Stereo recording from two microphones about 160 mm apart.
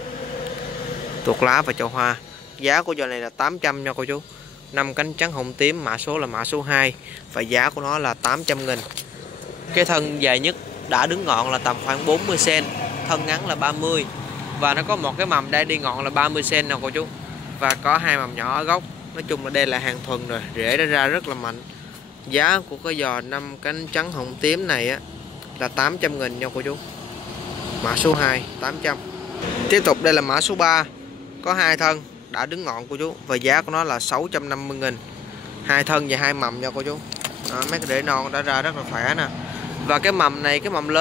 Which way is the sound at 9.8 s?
15° right (ahead or behind).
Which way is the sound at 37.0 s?
15° right (ahead or behind).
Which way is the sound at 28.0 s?
10° left (ahead or behind).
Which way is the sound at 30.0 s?
Centre (ahead or behind).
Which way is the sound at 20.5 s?
Centre (ahead or behind).